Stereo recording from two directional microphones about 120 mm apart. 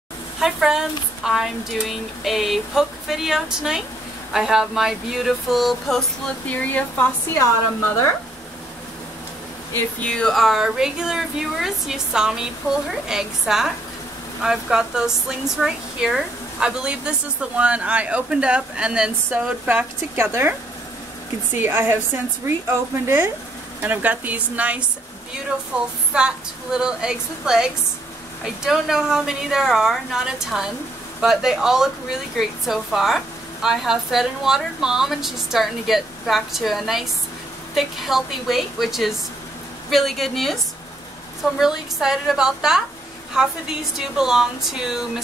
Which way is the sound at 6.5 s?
15° left (ahead or behind).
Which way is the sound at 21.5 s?
20° right (ahead or behind).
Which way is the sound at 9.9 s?
10° left (ahead or behind).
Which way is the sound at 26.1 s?
5° right (ahead or behind).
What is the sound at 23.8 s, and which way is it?
A woman's voice, 15° right (ahead or behind).